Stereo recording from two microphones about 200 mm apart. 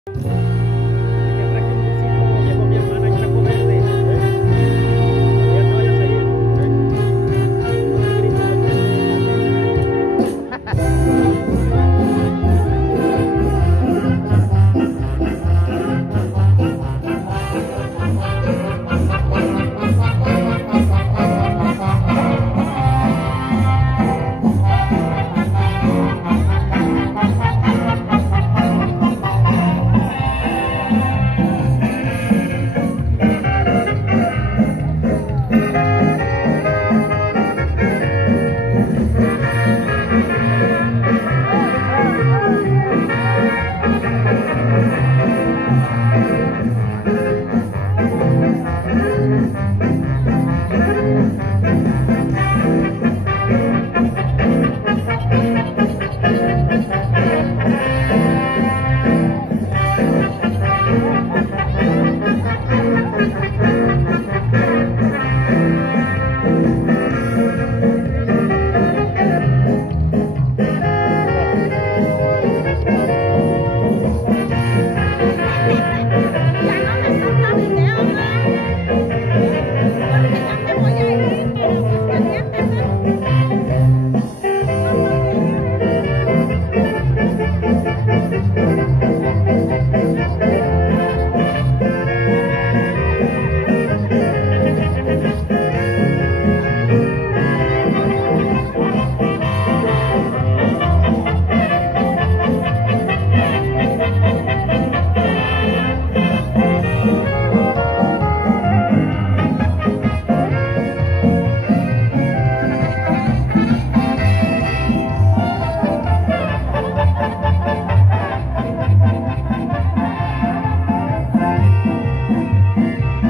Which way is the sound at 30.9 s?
35° left (ahead or behind).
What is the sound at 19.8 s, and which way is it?
Music, 5° right (ahead or behind).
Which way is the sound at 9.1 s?
35° right (ahead or behind).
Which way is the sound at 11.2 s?
30° right (ahead or behind).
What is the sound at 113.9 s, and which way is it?
Music, 45° right (ahead or behind).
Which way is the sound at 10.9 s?
55° right (ahead or behind).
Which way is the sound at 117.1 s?
Centre (ahead or behind).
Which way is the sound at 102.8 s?
40° left (ahead or behind).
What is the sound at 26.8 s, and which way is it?
Music, 10° left (ahead or behind).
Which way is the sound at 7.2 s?
50° right (ahead or behind).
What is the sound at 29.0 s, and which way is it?
Music, 20° left (ahead or behind).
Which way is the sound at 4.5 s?
60° right (ahead or behind).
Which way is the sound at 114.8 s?
35° left (ahead or behind).